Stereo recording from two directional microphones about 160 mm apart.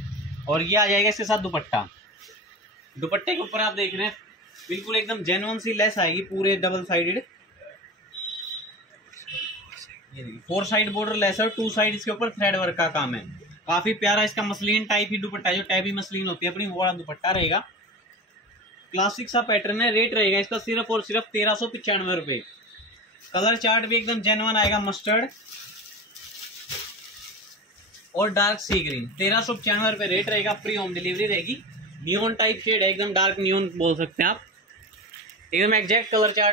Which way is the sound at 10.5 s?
20° left (ahead or behind).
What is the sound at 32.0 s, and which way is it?
Speech, 25° right (ahead or behind).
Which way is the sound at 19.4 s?
25° left (ahead or behind).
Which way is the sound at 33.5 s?
40° right (ahead or behind).